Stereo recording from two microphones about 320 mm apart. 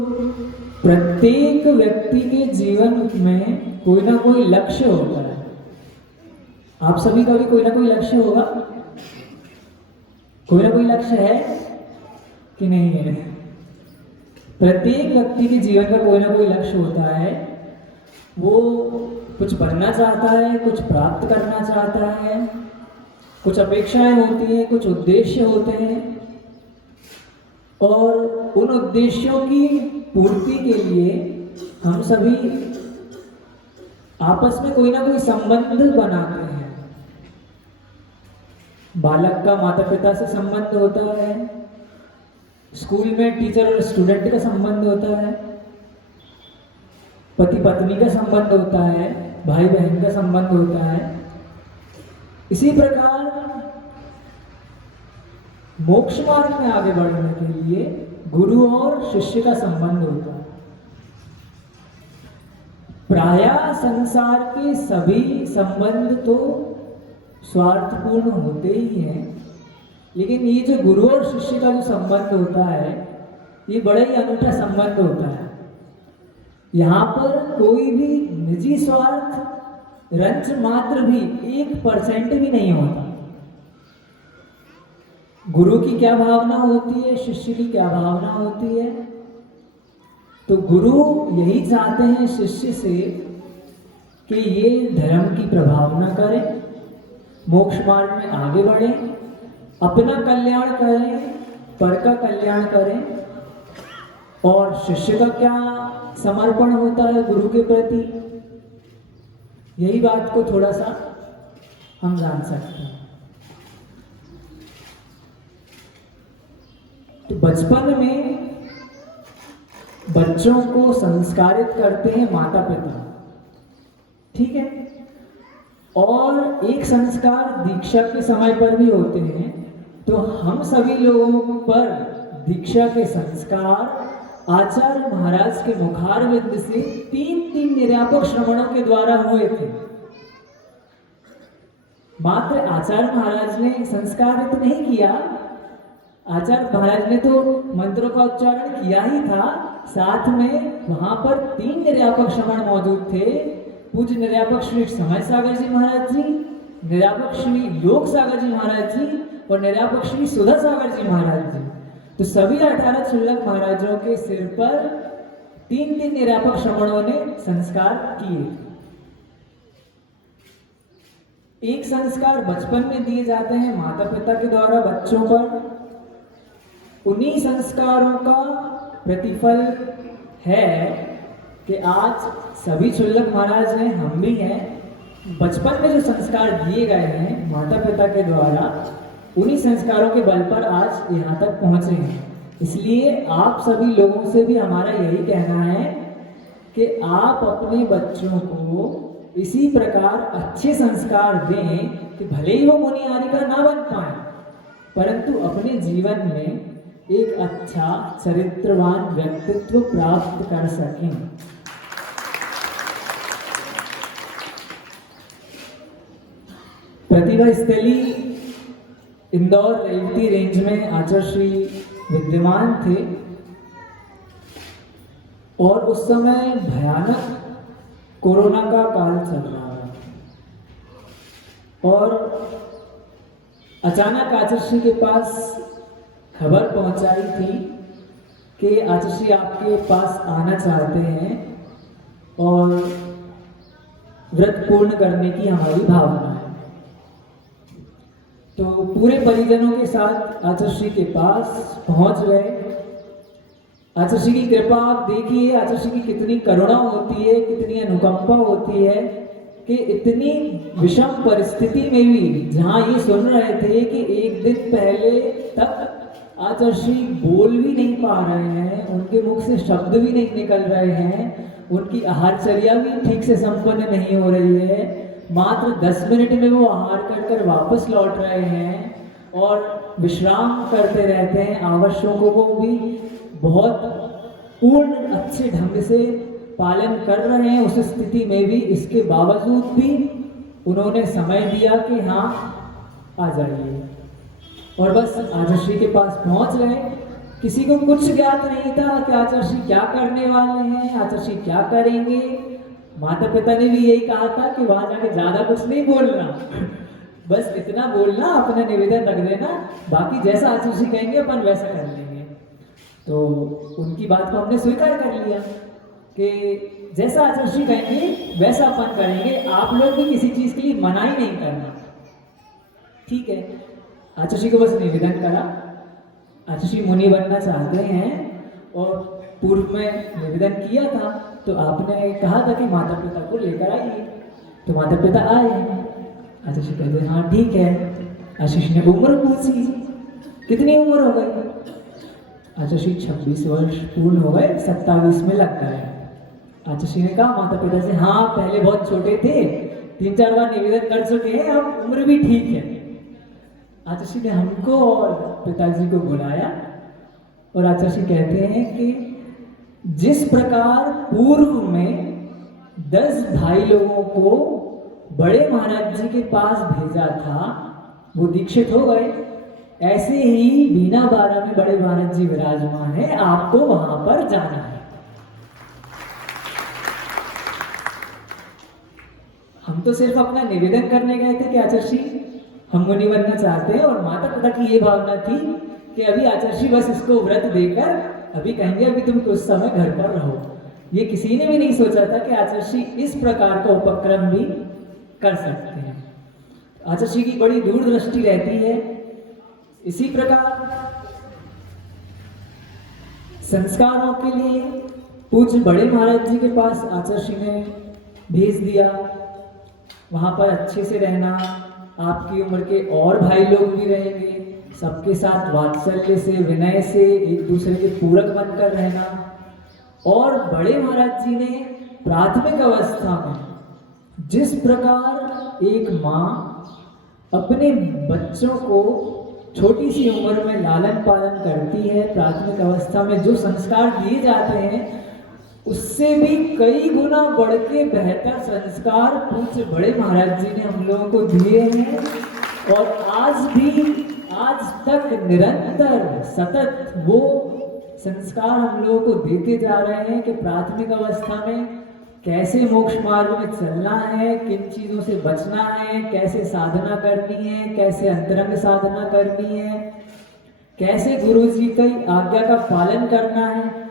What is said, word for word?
प्रत्येक व्यक्ति के जीवन में कोई ना कोई लक्ष्य होता है। आप सभी का भी कोई ना कोई लक्ष्य होगा, कोई ना कोई लक्ष्य है कि नहीं है? प्रत्येक व्यक्ति के जीवन का कोई ना कोई लक्ष्य होता है। वो कुछ बनना चाहता है, कुछ प्राप्त करना चाहता है, कुछ अपेक्षाएं होती हैं, कुछ उद्देश्य होते हैं, और उन उद्देश्यों की पूर्ति के लिए हम सभी आपस में कोई ना कोई संबंध बनाते हैं। बालक का माता पिता से संबंध होता है, स्कूल में टीचर और स्टूडेंट का संबंध होता है, पति पत्नी का संबंध होता है, भाई बहन का संबंध होता है। इसी प्रकार मोक्ष मार्ग में आगे बढ़ने के लिए गुरु और शिष्य का संबंध होता है। प्रायः संसार के सभी संबंध तो स्वार्थपूर्ण होते ही हैं, लेकिन ये जो गुरु और शिष्य का जो संबंध होता है, ये बड़ा ही अनूठा संबंध होता है। यहाँ पर कोई भी निजी स्वार्थ रंच मात्र भी एक परसेंट भी नहीं होता। गुरु की क्या भावना होती है, शिष्य की क्या भावना होती है? तो गुरु यही चाहते हैं शिष्य से कि ये धर्म की प्रभावना करें, मोक्ष मार्ग में आगे बढ़ें, अपना कल्याण करें, पर का कल्याण करें। और शिष्य का क्या समर्पण होता है गुरु के प्रति, यही बात को थोड़ा सा हम जान सकते हैं। तो बचपन में बच्चों को संस्कारित करते हैं माता पिता, ठीक है, और एक संस्कार दीक्षा के समय पर भी होते हैं। तो हम सभी लोगों पर दीक्षा के संस्कार आचार्य महाराज के मुखारविंद से तीन तीन निर्यापक श्रवणों के द्वारा हुए थे। मात्र आचार्य महाराज ने संस्कारित नहीं किया, आचार्य महाराज ने तो मंत्रों का उच्चारण किया ही था, साथ में वहां पर तीन निर्यापक श्रवण मौजूद थे। पूज्य निर्यापक श्री समय सागर जी महाराज जी, निर्यापक श्री योग सागर जी महाराज जी और निर्यापक श्री सुधा सागर जी महाराज जी। तो सभी अठारह शुल्लक महाराजों के सिर पर तीन तीन निर्यापक श्रवणों ने संस्कार किए। एक संस्कार बचपन में दिए जाते हैं माता पिता के द्वारा बच्चों पर, उन्हीं संस्कारों का प्रतिफल है कि आज सभी शुल्लक महाराज हैं, हम भी हैं। बचपन में जो संस्कार दिए गए हैं माता पिता के द्वारा, उन्हीं संस्कारों के बल पर आज यहाँ तक पहुँचे हैं। इसलिए आप सभी लोगों से भी हमारा यही कहना है कि आप अपने बच्चों को इसी प्रकार अच्छे संस्कार दें कि भले ही वो मुनि आदि का ना बन पाए, परंतु अपने जीवन में एक अच्छा चरित्रवान व्यक्तित्व प्राप्त कर सकें। प्रतिभा स्थली इंदौर रेवती रेंज में आचार्य श्री विद्यमान थे, और उस समय भयानक कोरोना का काल चल रहा था, और अचानक आचार्य श्री के पास खबर पहुंचाई थी कि आचार्य श्री आपके पास आना चाहते हैं और व्रत पूर्ण करने की हमारी भावना है। तो पूरे परिजनों के साथ आचार्य के पास पहुंच गए। आचार्य की कृपा आप देखिए, आचार्य की कितनी करुणा होती है, कितनी अनुकंपा होती है कि इतनी विषम परिस्थिति में भी, जहाँ ये सुन रहे थे कि एक दिन पहले तक आचार्य बोल भी नहीं पा रहे हैं, उनके मुख से शब्द भी नहीं निकल रहे हैं, उनकी आहारचर्या भी ठीक से संपन्न नहीं हो रही है, मात्र दस मिनट में वो आहार कर कर वापस लौट रहे हैं और विश्राम करते रहते हैं। आवश्यकों को भी बहुत पूर्ण अच्छे ढंग से पालन कर रहे हैं। उस स्थिति में भी, इसके बावजूद भी उन्होंने समय दिया कि हाँ आ जाइए, और बस आचार्य के पास पहुंच गए। किसी को कुछ ज्ञात नहीं था कि आचार्य क्या करने वाले हैं, आचार्य क्या करेंगे। माता पिता ने भी यही कहा था कि वहां जाके ज्यादा कुछ नहीं बोलना, बस इतना बोलना, अपना निवेदन रख देना, बाकी जैसा आचार्य कहेंगे अपन वैसा कर लेंगे। तो उनकी बात को हमने स्वीकार कर लिया कि जैसा आचार्य कहेंगे वैसा अपन करेंगे, आप लोग भी किसी चीज के लिए मना ही नहीं करना, ठीक है। आचार्य को बस निवेदन करा, आचार्य मुनि बनना चाहते हैं और पूर्व में निवेदन किया था, तो आपने कहा था कि माता पिता को लेकर आइए, तो माता पिता आए। आचार्य कहते हाँ ठीक है। आशीष ने उम्र पूछी, कितनी उम्र हो गई? आचार्य छब्बीस वर्ष पूर्ण हो गए, सत्तावीस में लग गए। आचार्य ने कहा माता पिता से हाँ पहले बहुत छोटे थे, तीन चार बार निवेदन कर चुके हैं, अब उम्र भी ठीक है। आचार्य ने हमको और पिताजी को बुलाया और आचार्य कहते हैं कि जिस प्रकार पूर्व में दस भाई लोगों को बड़े महाराज जी के पास भेजा था, वो दीक्षित हो गए, ऐसे ही बीना बारा में बड़े महाराज जी विराजमान है, आपको वहां पर जाना है। हम तो सिर्फ अपना निवेदन करने गए थे कि आचार्य हम मुनि बनना चाहते हैं, और माता पिता की ये भावना थी कि अभी आचार्य बस इसको व्रत देकर अभी कहेंगे अभी तुम कुछ समय घर पर रहो। ये किसी ने भी नहीं सोचा था कि आचार्य इस प्रकार का उपक्रम भी कर सकते हैं। आचार्य की बड़ी दूरदृष्टि रहती है। इसी प्रकार संस्कारों के लिए पूज्य बड़े महाराज जी के पास आचार्य ने भेज दिया, वहां पर अच्छे से रहना, आपकी उम्र के और भाई लोग भी रहेंगे, सबके साथ वात्सल्य से, विनय से, एक दूसरे के पूरक बनकर रहना। और बड़े महाराज जी ने प्राथमिक अवस्था में जिस प्रकार एक माँ अपने बच्चों को छोटी सी उम्र में लालन पालन करती है, प्राथमिक अवस्था में जो संस्कार दिए जाते हैं उससे भी कई गुना बढ़ के बेहतर संस्कार पूज्य बड़े महाराज जी ने हम लोगों को दिए हैं। और आज भी, आज तक निरंतर सतत वो संस्कार हम लोगों को देते जा रहे हैं कि प्राथमिक अवस्था में कैसे मोक्ष मार्ग में चलना है, किन चीज़ों से बचना है, कैसे साधना करनी है, कैसे अंतरंग साधना करनी है, कैसे गुरु जी की आज्ञा का पालन करना है।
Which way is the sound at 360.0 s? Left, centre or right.
Centre.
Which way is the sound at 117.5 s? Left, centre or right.
Centre.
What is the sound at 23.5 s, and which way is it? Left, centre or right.
Speech, centre.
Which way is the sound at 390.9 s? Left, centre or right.
Centre.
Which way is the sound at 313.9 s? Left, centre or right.
Centre.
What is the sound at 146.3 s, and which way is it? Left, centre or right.
A man's voice, centre.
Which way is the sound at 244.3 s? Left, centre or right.
Centre.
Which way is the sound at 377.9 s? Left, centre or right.
Centre.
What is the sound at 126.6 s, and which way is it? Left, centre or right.
A woman's voice, centre.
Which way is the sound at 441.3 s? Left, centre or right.
Centre.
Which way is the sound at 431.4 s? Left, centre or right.
Centre.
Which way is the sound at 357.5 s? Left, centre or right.
Centre.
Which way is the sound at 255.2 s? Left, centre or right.
Centre.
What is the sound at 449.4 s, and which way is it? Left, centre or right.
Speech, centre.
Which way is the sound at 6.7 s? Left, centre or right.
Centre.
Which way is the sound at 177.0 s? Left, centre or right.
Centre.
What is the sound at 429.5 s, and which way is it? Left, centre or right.
A woman's voice, centre.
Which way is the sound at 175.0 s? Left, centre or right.
Centre.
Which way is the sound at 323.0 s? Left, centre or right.
Centre.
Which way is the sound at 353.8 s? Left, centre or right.
Centre.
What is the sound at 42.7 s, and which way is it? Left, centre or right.
Speech, centre.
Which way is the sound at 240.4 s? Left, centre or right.
Centre.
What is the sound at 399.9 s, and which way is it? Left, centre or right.
A woman's voice, centre.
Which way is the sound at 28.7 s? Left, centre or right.
Centre.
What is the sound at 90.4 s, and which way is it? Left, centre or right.
A woman's voice, centre.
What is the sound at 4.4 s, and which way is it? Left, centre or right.
A man's voice, centre.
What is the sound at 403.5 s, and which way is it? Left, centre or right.
A woman's voice, centre.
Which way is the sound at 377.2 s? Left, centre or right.
Left.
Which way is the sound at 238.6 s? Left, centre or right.
Centre.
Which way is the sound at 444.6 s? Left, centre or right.
Centre.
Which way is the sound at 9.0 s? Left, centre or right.
Right.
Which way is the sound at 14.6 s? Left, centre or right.
Centre.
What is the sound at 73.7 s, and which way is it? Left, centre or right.
A woman's voice, centre.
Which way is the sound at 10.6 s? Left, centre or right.
Centre.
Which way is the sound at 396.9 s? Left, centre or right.
Centre.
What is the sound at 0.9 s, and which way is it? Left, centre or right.
A man's voice, centre.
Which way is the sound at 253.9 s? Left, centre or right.
Centre.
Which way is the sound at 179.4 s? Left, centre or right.
Centre.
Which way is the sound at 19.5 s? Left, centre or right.
Centre.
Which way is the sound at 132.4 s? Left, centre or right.
Centre.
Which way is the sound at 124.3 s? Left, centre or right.
Centre.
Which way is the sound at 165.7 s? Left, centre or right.
Centre.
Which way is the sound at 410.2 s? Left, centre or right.
Centre.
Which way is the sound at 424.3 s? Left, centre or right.
Centre.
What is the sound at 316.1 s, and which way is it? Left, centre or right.
A woman's voice, centre.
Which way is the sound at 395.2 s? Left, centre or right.
Centre.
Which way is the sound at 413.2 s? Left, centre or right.
Centre.